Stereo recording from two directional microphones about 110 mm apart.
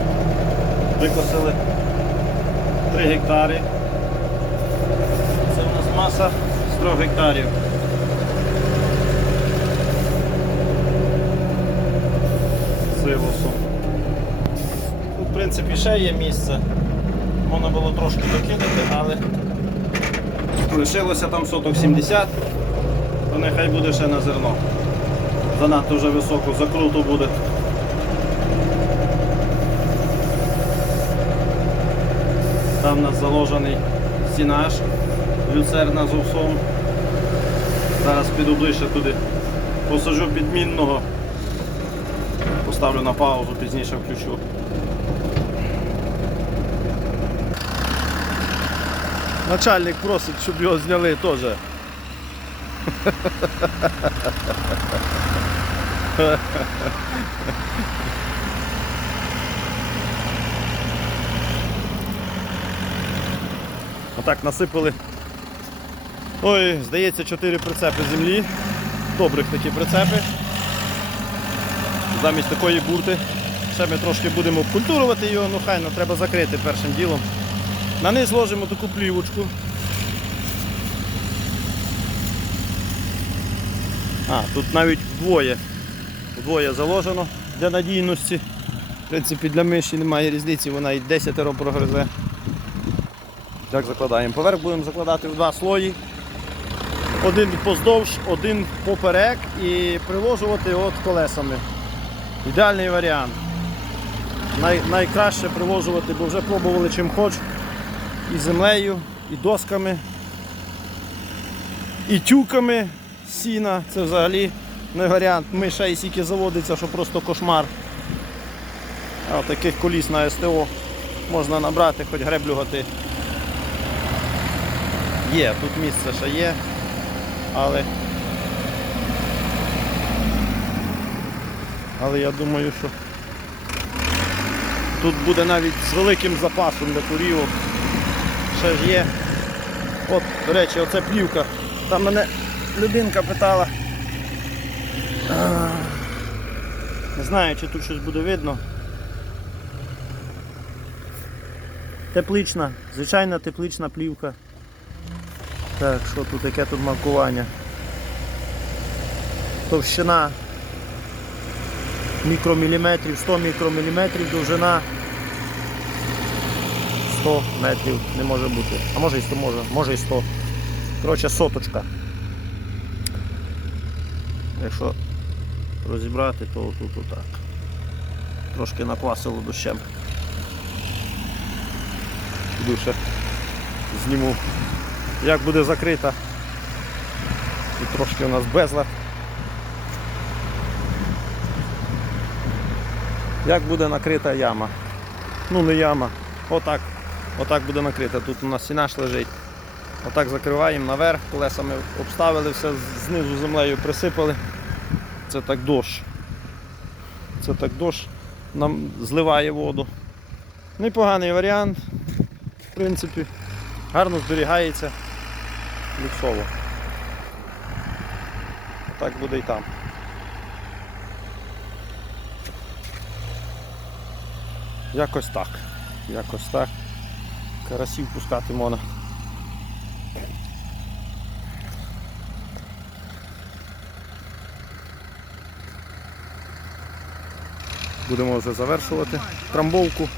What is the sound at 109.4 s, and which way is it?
Speech, 5° right (ahead or behind).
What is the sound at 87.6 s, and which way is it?
Speech, centre (ahead or behind).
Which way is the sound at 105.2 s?
10° right (ahead or behind).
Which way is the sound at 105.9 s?
Centre (ahead or behind).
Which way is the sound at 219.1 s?
Centre (ahead or behind).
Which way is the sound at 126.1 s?
5° left (ahead or behind).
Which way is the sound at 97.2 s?
Centre (ahead or behind).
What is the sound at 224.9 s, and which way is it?
Speech, centre (ahead or behind).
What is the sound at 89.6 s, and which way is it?
Speech, 10° right (ahead or behind).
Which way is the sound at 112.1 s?
Centre (ahead or behind).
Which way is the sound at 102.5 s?
5° left (ahead or behind).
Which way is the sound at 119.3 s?
Centre (ahead or behind).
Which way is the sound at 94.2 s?
30° right (ahead or behind).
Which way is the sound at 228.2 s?
10° left (ahead or behind).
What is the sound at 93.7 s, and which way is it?
Speech, 10° right (ahead or behind).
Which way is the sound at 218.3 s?
5° right (ahead or behind).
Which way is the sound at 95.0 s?
Centre (ahead or behind).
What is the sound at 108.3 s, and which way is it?
Speech, centre (ahead or behind).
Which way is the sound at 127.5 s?
5° left (ahead or behind).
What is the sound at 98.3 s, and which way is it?
Speech, centre (ahead or behind).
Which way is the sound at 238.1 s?
20° left (ahead or behind).